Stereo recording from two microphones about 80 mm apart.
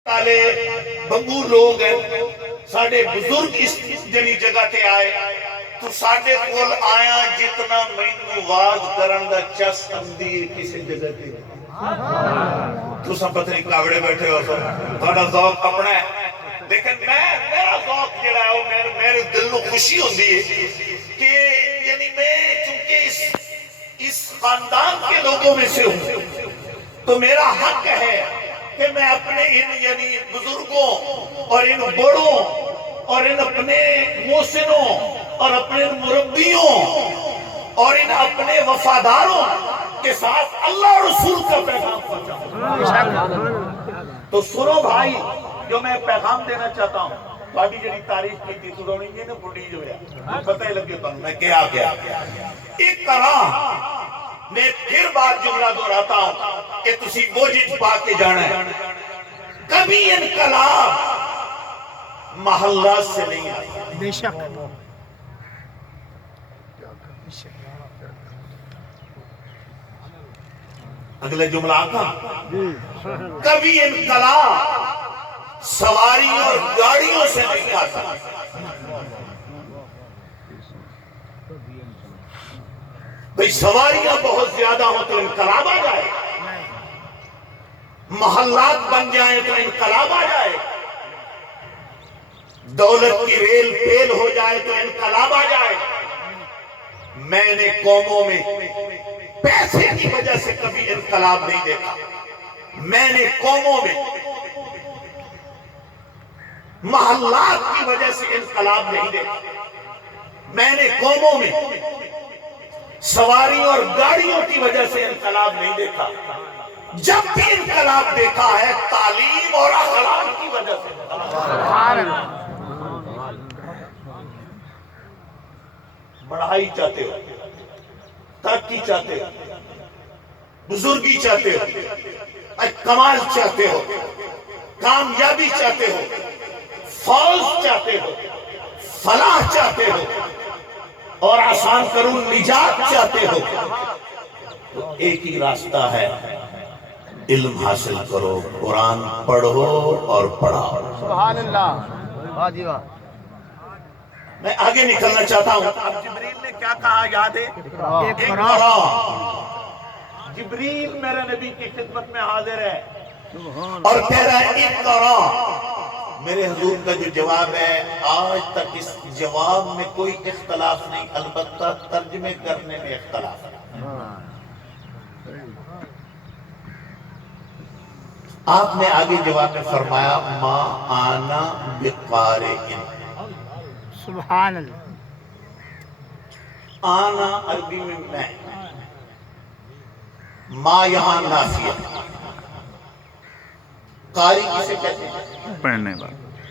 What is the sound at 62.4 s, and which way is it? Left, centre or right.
A man's voice, right.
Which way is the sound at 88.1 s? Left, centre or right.
Right.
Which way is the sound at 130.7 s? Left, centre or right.
Right.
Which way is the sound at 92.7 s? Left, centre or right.
Right.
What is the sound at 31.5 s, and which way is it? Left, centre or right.
A man's voice, right.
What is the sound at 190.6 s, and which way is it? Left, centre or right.
A man's voice, right.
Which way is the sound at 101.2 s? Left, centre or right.
Right.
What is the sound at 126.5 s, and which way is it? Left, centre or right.
A man's voice, right.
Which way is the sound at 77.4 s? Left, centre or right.
Right.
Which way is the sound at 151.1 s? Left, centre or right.
Right.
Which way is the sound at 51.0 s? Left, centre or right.
Right.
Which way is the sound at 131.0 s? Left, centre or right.
Right.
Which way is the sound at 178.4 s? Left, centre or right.
Right.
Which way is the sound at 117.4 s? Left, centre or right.
Right.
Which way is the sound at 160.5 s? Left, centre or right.
Right.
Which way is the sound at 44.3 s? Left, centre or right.
Right.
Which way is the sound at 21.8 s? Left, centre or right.
Right.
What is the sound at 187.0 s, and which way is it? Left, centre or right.
A man's voice, right.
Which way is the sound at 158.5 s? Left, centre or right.
Right.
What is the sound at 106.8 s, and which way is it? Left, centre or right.
A man's voice, right.